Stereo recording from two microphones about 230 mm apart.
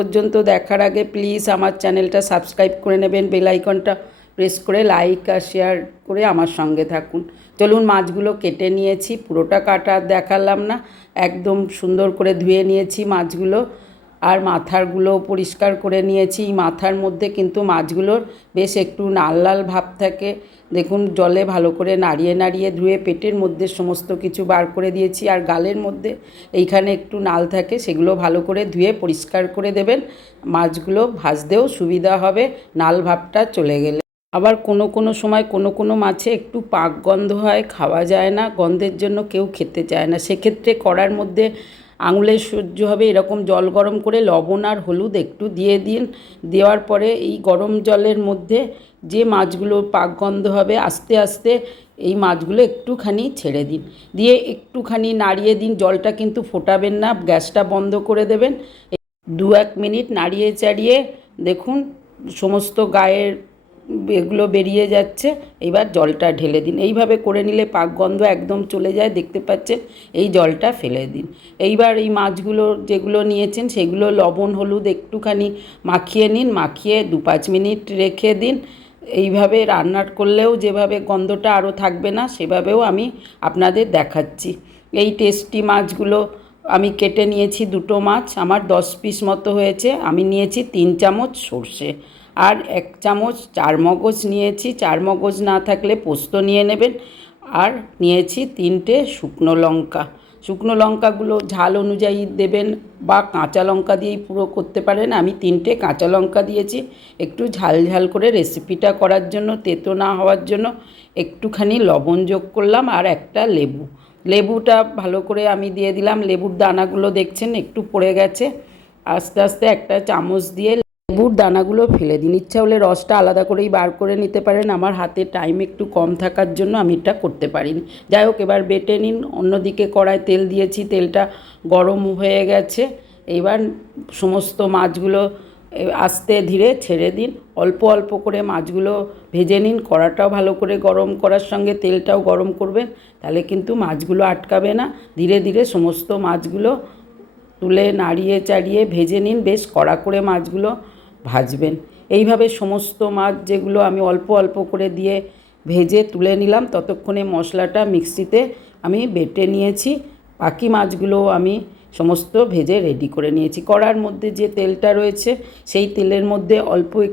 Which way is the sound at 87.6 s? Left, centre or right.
Centre.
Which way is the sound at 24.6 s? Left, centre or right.
Centre.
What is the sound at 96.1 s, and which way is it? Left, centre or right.
A man's voice, centre.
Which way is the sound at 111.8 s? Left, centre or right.
Centre.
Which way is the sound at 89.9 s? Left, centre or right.
Centre.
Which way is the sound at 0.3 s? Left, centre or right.
Centre.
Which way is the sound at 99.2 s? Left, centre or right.
Centre.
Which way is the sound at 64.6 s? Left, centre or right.
Right.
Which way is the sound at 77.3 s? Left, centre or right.
Right.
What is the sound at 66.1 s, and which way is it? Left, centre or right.
Speech, right.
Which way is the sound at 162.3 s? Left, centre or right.
Centre.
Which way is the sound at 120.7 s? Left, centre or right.
Centre.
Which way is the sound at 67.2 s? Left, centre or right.
Centre.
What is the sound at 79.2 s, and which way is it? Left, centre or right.
Speech, centre.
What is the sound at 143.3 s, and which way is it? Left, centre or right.
Speech, centre.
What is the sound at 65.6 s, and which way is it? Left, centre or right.
A woman's voice, centre.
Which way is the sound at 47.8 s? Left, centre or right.
Centre.